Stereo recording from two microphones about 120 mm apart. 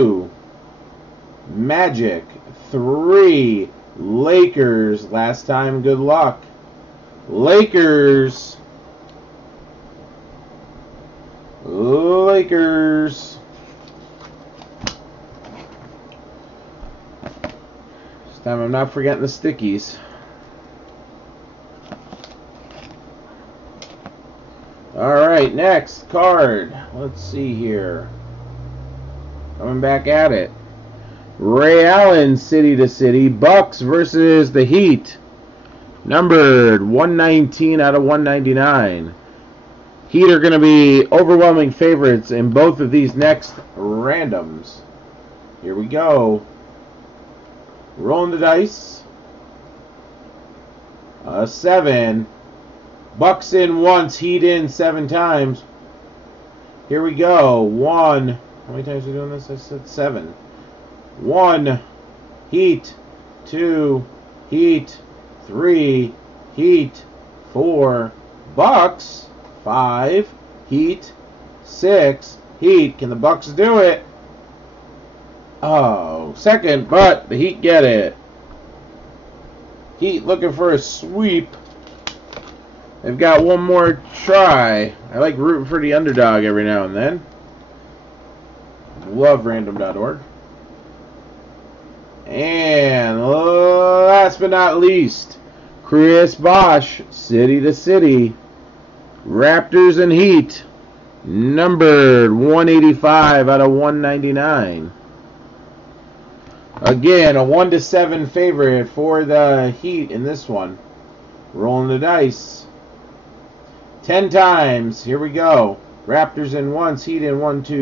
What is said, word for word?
two, Magic, three, Lakers, last time, good luck. Lakers, Lakers, this time I'm not forgetting the stickies. Alright, next card, let's see here, coming back at it. Ray Allen, City to City, Bucks versus the Heat. Numbered one nineteen out of one ninety-nine. Heat are going to be overwhelming favorites in both of these next randoms. Here we go. Rolling the dice. A seven. Bucks in once, Heat in seven times. Here we go. One. How many times are we doing this? I said seven. One. Heat. Two. Heat. Three, Heat, four, Bucks, five, Heat, six, Heat. Can the Bucks do it? Oh, second, but the Heat get it. Heat looking for a sweep. They've got one more try. I like rooting for the underdog every now and then. Love random dot org. And last but not least, Chris Bosh, City to City, Raptors and Heat, numbered one eighty-five out of one ninety-nine. Again, a one to seven favorite for the Heat in this one. Rolling the dice. Ten times. Here we go. Raptors in once, Heat in one, two.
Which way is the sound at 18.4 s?
20° right (ahead or behind).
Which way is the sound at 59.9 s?
30° right (ahead or behind).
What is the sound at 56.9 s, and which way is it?
A man's voice, 30° right (ahead or behind).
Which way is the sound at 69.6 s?
30° right (ahead or behind).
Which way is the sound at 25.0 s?
20° right (ahead or behind).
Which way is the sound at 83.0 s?
20° right (ahead or behind).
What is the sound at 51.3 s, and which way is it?
Speech, 30° right (ahead or behind).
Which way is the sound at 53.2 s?
30° right (ahead or behind).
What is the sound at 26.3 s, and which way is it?
Speech, 35° right (ahead or behind).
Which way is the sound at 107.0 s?
20° right (ahead or behind).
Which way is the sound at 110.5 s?
10° right (ahead or behind).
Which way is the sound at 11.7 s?
25° right (ahead or behind).